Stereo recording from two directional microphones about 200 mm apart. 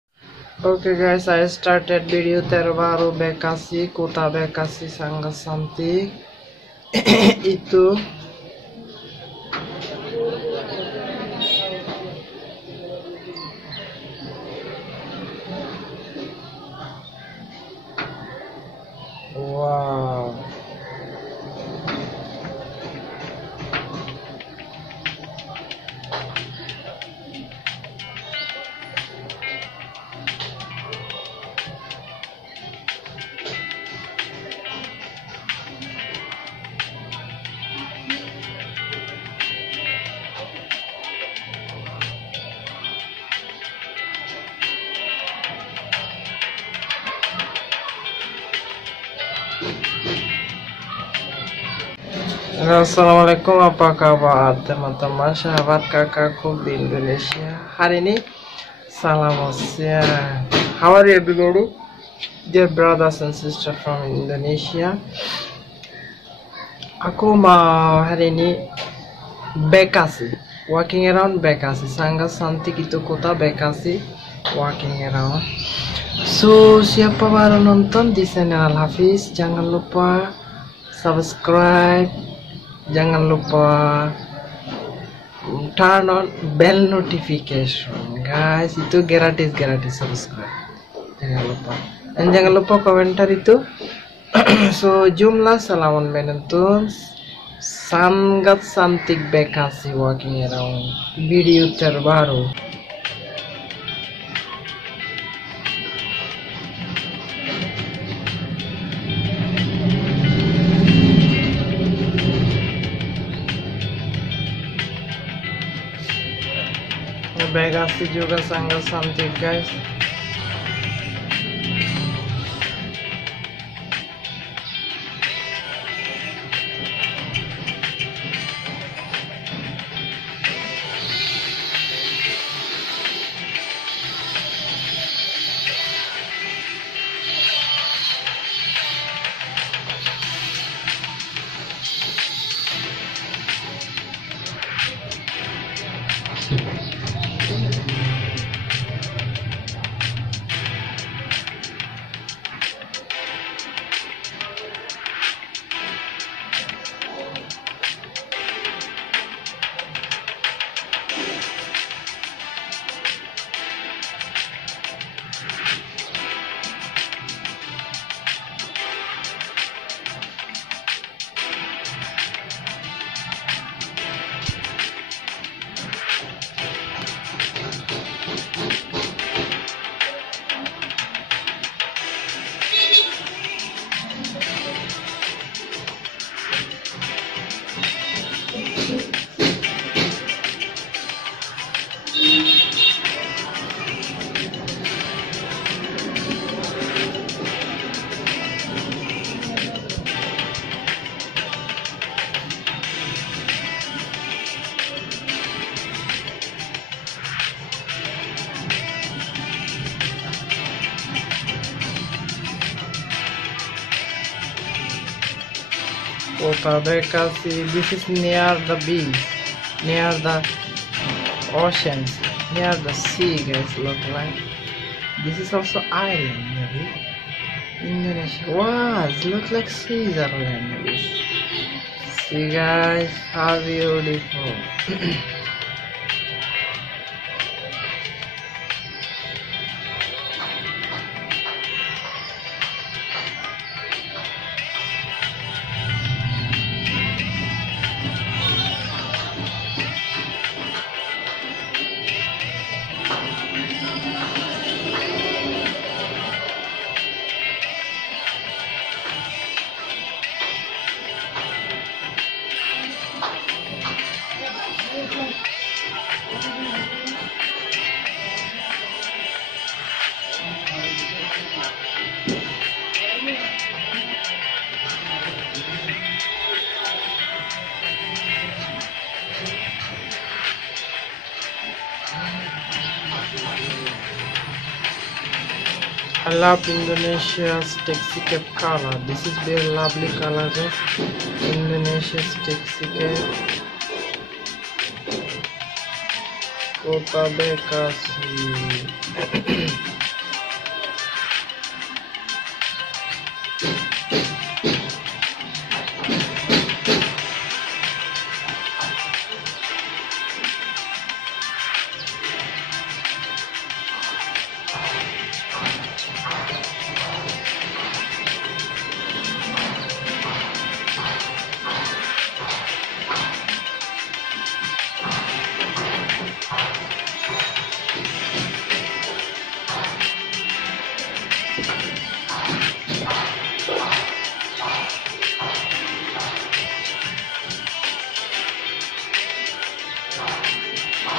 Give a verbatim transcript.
Okay guys, I started video terbaru Bekasi, kota Bekasi sangat cantik. Itu wow. Assalamualaikum, apa kabar teman-teman, sahabat kakakku di Indonesia. Hari ini salam siang. How are you everybody, dear brothers and sisters from Indonesia? Aku mau hari ini Bekasi, walking around Bekasi. Sangat cantik itu kota Bekasi, walking around. So siapa baru nonton di channel Hafiz, jangan lupa subscribe. Jangan lupa turn on bell notification guys, itu gratis gratis subscribe, jangan lupa. Dan jangan lupa komentar itu. So jumlah salaman menonton, sangat cantik Bekasi walking around, video terbaru. Bekasi juga sangat cantik guys. Otabekasi, this is near the beach, near the oceans, near the sea, guys. Look, right? This is also island, maybe. Indonesia. Wow, it looks like Switzerland, maybe. See, guys, how beautiful. I love Indonesia's taxi cab color. This is very lovely color, guys. Indonesia's taxi cab. Kota Bekasi.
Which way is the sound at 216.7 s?
5° right (ahead or behind).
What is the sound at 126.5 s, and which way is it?
Music, 40° left (ahead or behind).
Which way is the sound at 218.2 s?
Centre (ahead or behind).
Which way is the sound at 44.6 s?
40° left (ahead or behind).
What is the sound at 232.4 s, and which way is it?
Speech, centre (ahead or behind).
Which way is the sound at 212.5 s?
40° left (ahead or behind).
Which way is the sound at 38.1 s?
40° left (ahead or behind).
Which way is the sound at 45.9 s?
40° left (ahead or behind).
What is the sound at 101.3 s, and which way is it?
Speech, centre (ahead or behind).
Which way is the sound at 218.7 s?
40° left (ahead or behind).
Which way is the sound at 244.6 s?
40° left (ahead or behind).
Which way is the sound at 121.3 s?
40° left (ahead or behind).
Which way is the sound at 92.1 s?
Centre (ahead or behind).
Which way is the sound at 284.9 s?
40° left (ahead or behind).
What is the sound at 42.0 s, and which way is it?
Music, 40° left (ahead or behind).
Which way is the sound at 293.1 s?
40° left (ahead or behind).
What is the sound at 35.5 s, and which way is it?
Music, 40° left (ahead or behind).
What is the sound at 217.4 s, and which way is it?
Speech, 40° left (ahead or behind).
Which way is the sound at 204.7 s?
40° left (ahead or behind).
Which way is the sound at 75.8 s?
Centre (ahead or behind).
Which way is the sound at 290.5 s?
40° left (ahead or behind).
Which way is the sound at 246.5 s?
40° left (ahead or behind).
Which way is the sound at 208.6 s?
40° left (ahead or behind).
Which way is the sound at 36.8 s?
40° left (ahead or behind).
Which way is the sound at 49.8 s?
40° left (ahead or behind).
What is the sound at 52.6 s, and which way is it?
Speech, centre (ahead or behind).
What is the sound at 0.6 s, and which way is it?
Speech, centre (ahead or behind).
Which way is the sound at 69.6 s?
Centre (ahead or behind).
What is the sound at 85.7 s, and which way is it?
A man's voice, centre (ahead or behind).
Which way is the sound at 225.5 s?
Centre (ahead or behind).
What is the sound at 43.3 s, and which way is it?
Music, 40° left (ahead or behind).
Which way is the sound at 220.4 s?
40° left (ahead or behind).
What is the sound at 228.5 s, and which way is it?
Speech, centre (ahead or behind).